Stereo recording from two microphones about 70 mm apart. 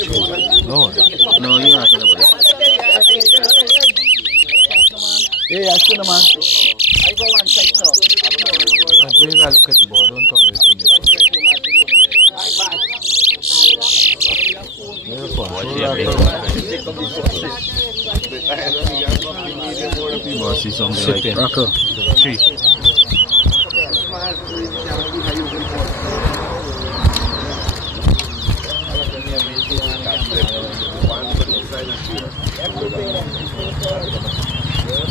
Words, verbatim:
No, yun nasa na balik. Eh, action naman. I go one side to. Ang tuloy ka look at board. Don't always see it. Boss is on the right. Rocco. Three.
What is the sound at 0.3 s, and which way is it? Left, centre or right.
Speech, right.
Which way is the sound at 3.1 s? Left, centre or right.
Centre.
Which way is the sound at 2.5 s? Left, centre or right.
Centre.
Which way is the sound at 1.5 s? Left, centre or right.
Centre.